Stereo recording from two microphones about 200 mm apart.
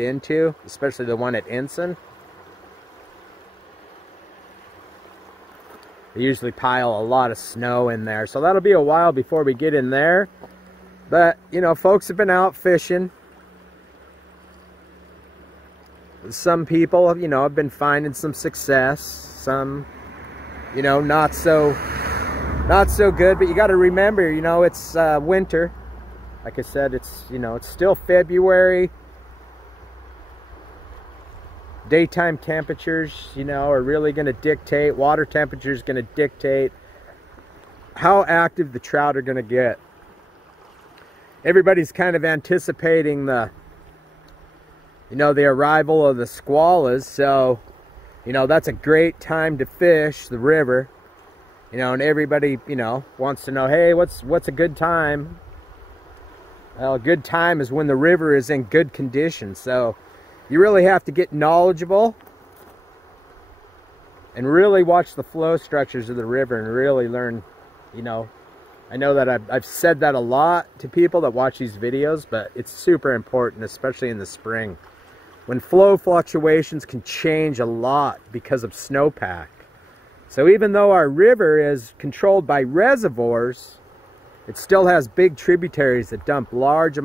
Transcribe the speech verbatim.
into, especially the one at Ensign. They usually pile a lot of snow in there, so that'll be a while before we get in there. But, you know, folks have been out fishing. Some people, you know, have been finding some success. Some, you know, not so, not so good. But you got to remember, you know, it's uh, winter. Like I said, it's, you know, it's still February. Daytime temperatures, you know, are really going to dictate. Water temperature is going to dictate how active the trout are going to get. Everybody's kind of anticipating the, you know, the arrival of the squallas. So, you know, that's a great time to fish the river. You know, and everybody, you know, wants to know, hey, what's what's a good time? Well, a good time is when the river is in good condition. So you really have to get knowledgeable and really watch the flow structures of the river and really learn, you know. I know that I've, I've said that a lot to people that watch these videos, but it's super important, especially in the spring, when flow fluctuations can change a lot because of snowpack. So even though our river is controlled by reservoirs, it still has big tributaries that dump large amounts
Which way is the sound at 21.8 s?
50° right (ahead or behind).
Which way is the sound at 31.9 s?
20° left (ahead or behind).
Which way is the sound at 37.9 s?
15° left (ahead or behind).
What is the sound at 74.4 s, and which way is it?
Speech, centre (ahead or behind).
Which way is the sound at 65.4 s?
20° left (ahead or behind).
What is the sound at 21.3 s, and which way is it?
Speech, 50° right (ahead or behind).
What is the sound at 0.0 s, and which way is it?
Speech, 15° left (ahead or behind).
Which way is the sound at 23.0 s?
15° left (ahead or behind).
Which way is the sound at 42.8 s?
15° left (ahead or behind).